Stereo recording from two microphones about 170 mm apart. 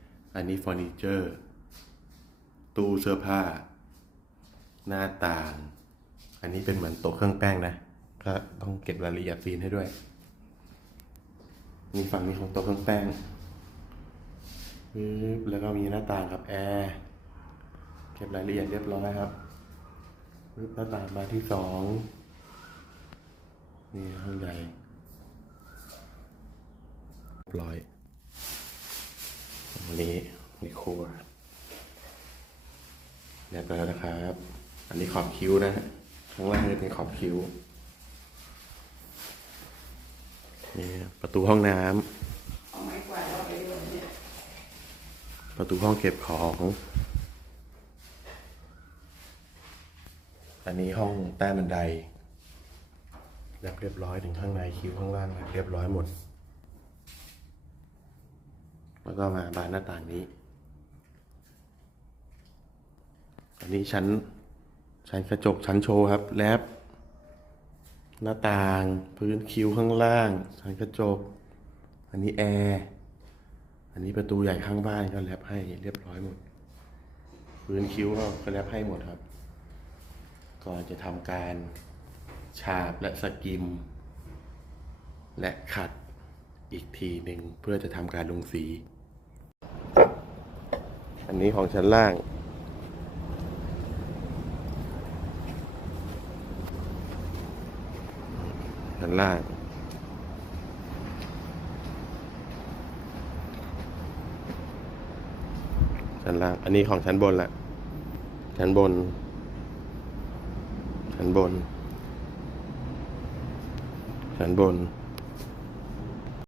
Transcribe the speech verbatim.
อันนี้เฟอร์นิเจอร์ตู้เสื้อผ้าหน้าต่างอันนี้เป็นเหมือนโต๊ะเครื่องแป้งนะก็ต้องเก็บรายละเอียดซีนให้ด้วยมีฝั่งนี้ของโต๊ะเครื่องแป้งแล้วก็มีหน้าต่างกับแอร์เก็บรายละเอียดเรียบร้อยครับหน้าต่างบานที่สองนี่ห้องใหญ่เรียบร้อยอันนี้ในครัวเรียบร้อยนะครับอันนี้ขอบคิ้วนะข้างล่างจะเป็นขอบคิ้วนี่ประตูห้องน้ำประตูห้องเก็บของอันนี้ห้องใต้บันไดเรียบร้อยถึงข้างในคิ้วข้างล่างเรียบร้อยหมดแล้วก็มาบานหน้าต่างนี้อันนี้ชั้นชั้นกระจกชั้นโชว์ครับแลบหน้าต่างพื้นคิ้วข้างล่างชั้นกระจกอันนี้แอร์อันนี้ประตูใหญ่ข้างบ้านก็แลบให้เรียบร้อยหมดพื้นคิ้วก็แลบให้หมดครับก่อนจะทำการฉาบและสกิมและขัดอีกทีหนึ่งเพื่อจะทำการลงสีอันนี้ของชั้นล่างชั้นล่างชั้นล่างอันนี้ของชั้นบนละชั้นบนชั้นบนชั้นบน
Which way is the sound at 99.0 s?
10° right (ahead or behind).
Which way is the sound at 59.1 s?
5° right (ahead or behind).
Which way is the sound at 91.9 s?
10° left (ahead or behind).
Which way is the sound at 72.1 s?
10° right (ahead or behind).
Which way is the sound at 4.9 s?
10° right (ahead or behind).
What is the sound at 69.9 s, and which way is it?
Speech, centre (ahead or behind).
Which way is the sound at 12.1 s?
15° right (ahead or behind).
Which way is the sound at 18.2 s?
10° right (ahead or behind).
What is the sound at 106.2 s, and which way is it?
Speech, 10° right (ahead or behind).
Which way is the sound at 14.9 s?
10° right (ahead or behind).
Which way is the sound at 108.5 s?
Centre (ahead or behind).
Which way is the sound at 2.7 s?
5° right (ahead or behind).